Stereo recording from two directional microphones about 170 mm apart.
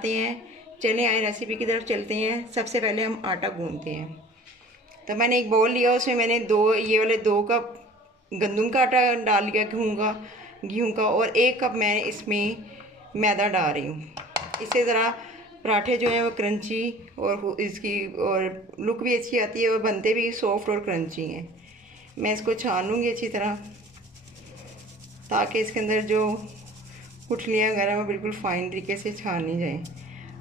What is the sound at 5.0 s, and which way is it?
Speech, 55° right (ahead or behind).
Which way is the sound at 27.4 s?
50° right (ahead or behind).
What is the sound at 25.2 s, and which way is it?
Speech, 50° right (ahead or behind).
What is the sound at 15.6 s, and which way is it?
Speech, 40° right (ahead or behind).